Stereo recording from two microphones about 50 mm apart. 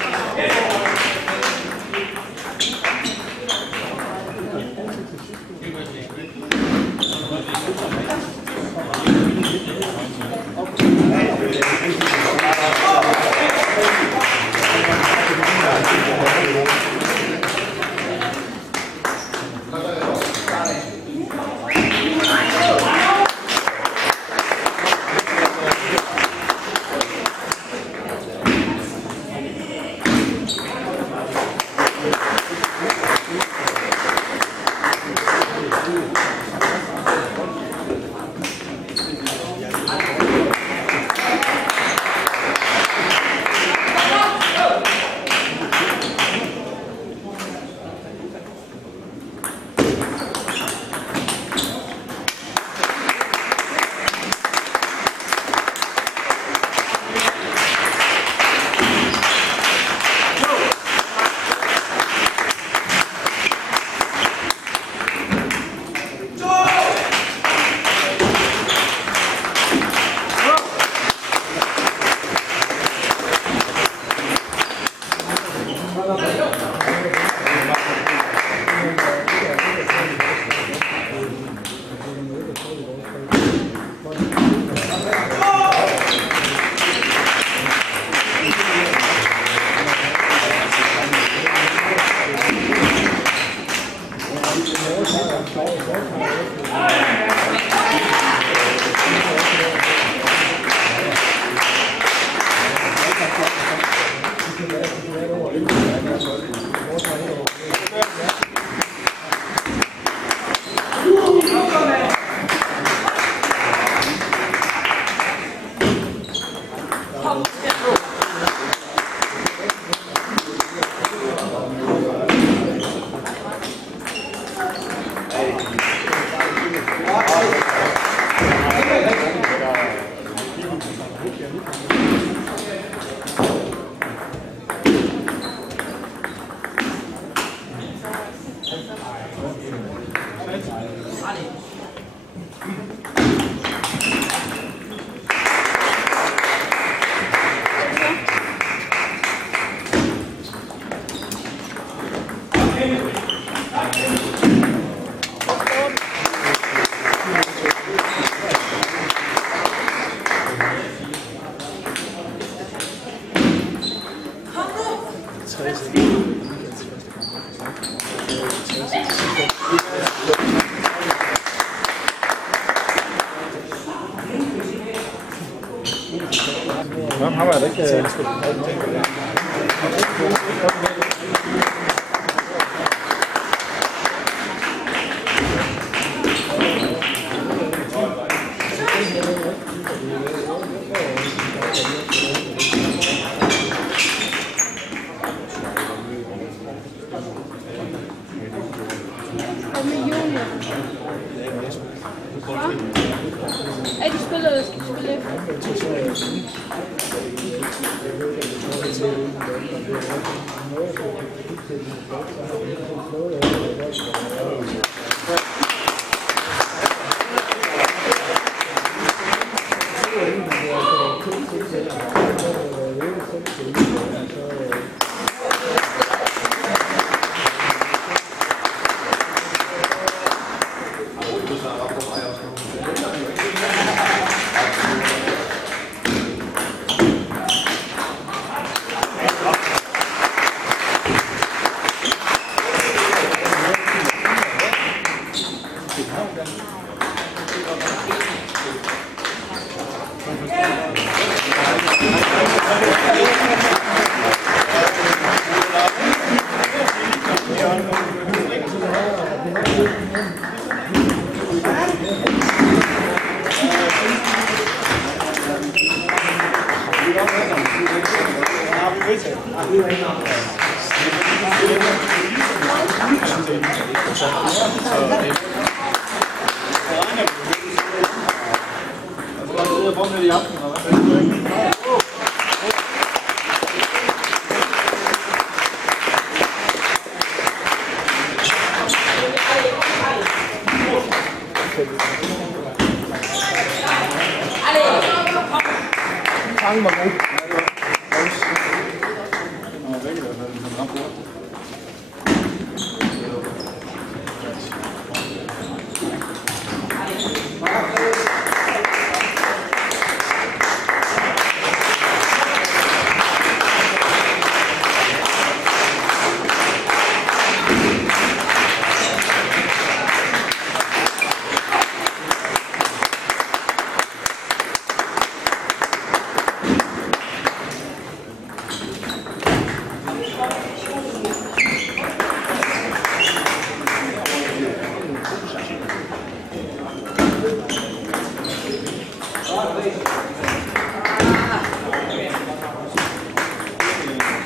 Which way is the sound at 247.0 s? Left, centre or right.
Centre.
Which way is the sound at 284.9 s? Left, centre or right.
Left.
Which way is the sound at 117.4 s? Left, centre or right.
Left.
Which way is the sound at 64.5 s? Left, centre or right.
Left.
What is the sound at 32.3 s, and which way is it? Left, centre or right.
Applause, left.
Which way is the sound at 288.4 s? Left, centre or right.
Centre.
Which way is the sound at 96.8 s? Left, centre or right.
Centre.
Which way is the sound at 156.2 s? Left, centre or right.
Left.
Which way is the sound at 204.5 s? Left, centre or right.
Left.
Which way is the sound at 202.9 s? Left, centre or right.
Centre.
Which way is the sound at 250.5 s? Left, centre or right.
Centre.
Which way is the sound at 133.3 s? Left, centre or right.
Centre.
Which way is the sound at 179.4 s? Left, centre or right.
Centre.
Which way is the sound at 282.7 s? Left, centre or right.
Left.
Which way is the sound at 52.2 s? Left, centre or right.
Left.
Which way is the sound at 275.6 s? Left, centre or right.
Left.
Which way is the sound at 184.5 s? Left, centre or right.
Centre.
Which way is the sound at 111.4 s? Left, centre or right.
Centre.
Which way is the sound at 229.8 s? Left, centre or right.
Left.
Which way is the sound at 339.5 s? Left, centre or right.
Centre.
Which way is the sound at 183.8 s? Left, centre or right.
Left.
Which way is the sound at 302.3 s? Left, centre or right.
Centre.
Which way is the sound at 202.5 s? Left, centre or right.
Left.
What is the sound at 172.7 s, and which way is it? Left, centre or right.
Applause, left.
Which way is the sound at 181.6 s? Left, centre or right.
Left.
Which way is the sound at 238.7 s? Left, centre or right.
Centre.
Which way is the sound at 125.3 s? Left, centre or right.
Centre.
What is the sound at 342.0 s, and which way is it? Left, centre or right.
Ping, centre.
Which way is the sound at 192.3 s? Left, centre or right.
Centre.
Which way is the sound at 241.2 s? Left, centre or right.
Centre.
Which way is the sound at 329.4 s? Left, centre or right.
Centre.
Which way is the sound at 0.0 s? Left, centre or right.
Centre.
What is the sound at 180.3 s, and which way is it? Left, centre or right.
Speech, centre.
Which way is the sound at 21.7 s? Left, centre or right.
Centre.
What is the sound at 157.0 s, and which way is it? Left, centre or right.
Applause, centre.